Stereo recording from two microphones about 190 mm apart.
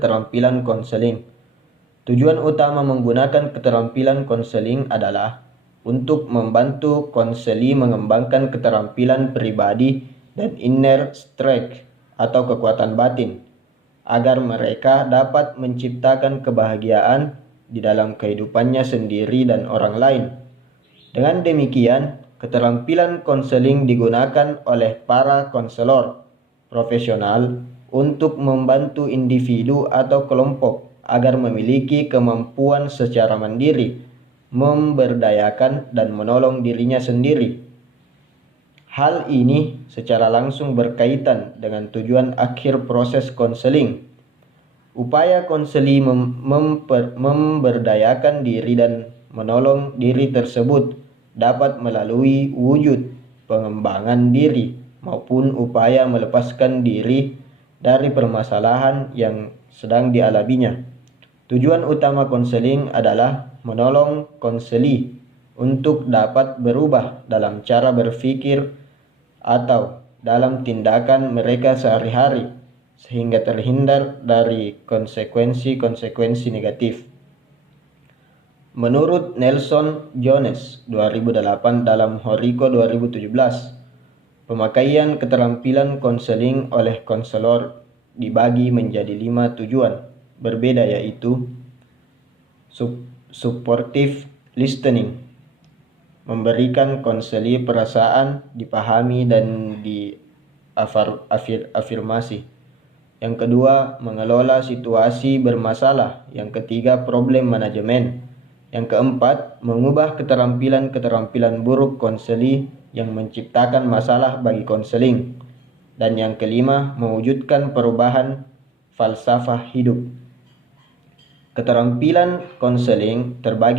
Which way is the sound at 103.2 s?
35° right (ahead or behind).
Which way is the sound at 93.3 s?
35° right (ahead or behind).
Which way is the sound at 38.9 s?
35° right (ahead or behind).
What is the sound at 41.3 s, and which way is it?
A man's voice, 35° right (ahead or behind).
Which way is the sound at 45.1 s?
35° right (ahead or behind).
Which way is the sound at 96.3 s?
35° right (ahead or behind).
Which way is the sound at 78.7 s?
35° right (ahead or behind).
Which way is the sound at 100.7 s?
35° right (ahead or behind).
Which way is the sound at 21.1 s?
35° right (ahead or behind).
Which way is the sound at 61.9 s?
35° right (ahead or behind).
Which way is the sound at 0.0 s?
35° right (ahead or behind).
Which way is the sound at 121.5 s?
35° right (ahead or behind).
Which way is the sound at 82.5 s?
35° right (ahead or behind).